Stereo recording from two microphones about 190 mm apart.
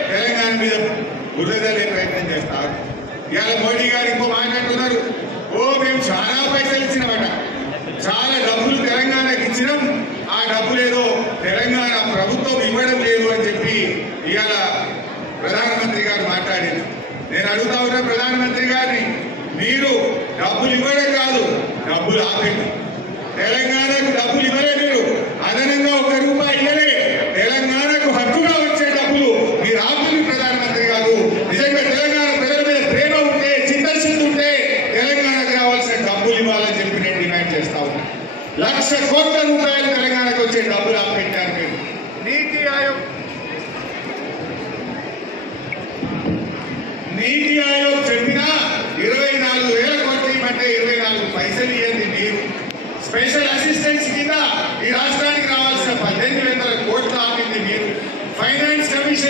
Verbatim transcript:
తెలంగాణ మీద బురదలే ప్రయత్నం చేస్తారు. ఇవాళ మోడీ గారు ఇంకో మాట్లాడుతున్నారు, ఓ మేము చాలా పైసలు ఇచ్చినామట, చాలా డబ్బులు తెలంగాణకి ఇచ్చినాం, ఆ డబ్బులు ఏదో తెలంగాణ ప్రభుత్వం ఇవ్వడం లేదు అని చెప్పి ఇవాళ ప్రధానమంత్రి గారు మాట్లాడారు. నేను అడుగుతా ఉన్నా ప్రధానమంత్రి గారిని, మీరు డబ్బులు ఇవ్వడం కాదు, డబ్బులు ఆపండి. తెలంగాణకు డబ్బులు ఇవ్వలే, మీరు అదనంగా ఒక రూపాయి ఇవ్వలే, తెలంగాణకు హక్కుగా వచ్చే డబ్బులు మీరు ఆపండి ప్రధానమంత్రి గారు. నిజంగా తెలంగాణ ప్రజల మీద ప్రేమ ఉంటే, చిత్తశుద్ధి ఉంటే తెలంగాణకు రావాల్సిన డబ్బులు ఇవ్వాలని చెప్పి నేను డిమాండ్ చేస్తా ఉన్నా. లక్ష కోట్ల రూపాయలు తెలంగాణకు వచ్చే డబ్బులు ఆపెట్టారు మీరు. నీతి ఆయోగ్ నీతి ఆయోగ్ చెప్పినా ఇరవై నాలుగు వేల కోట్లు అంటే ఇరవై నాలుగు పైసలు ఇవ్వండి మీరు. స్పెషల్ అసిస్టెన్స్ కింద ఈ రాష్ట్రానికి రావాల్సిన పద్దెనిమిది వందల కోట్లు ఆపింది మీరు. Finance commission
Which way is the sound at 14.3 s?
55° left (ahead or behind).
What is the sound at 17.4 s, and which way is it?
A man's voice, 60° left (ahead or behind).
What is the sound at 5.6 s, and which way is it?
A man's voice, 60° left (ahead or behind).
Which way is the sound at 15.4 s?
60° left (ahead or behind).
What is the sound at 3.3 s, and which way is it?
A man's voice, 60° left (ahead or behind).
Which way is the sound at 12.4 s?
60° left (ahead or behind).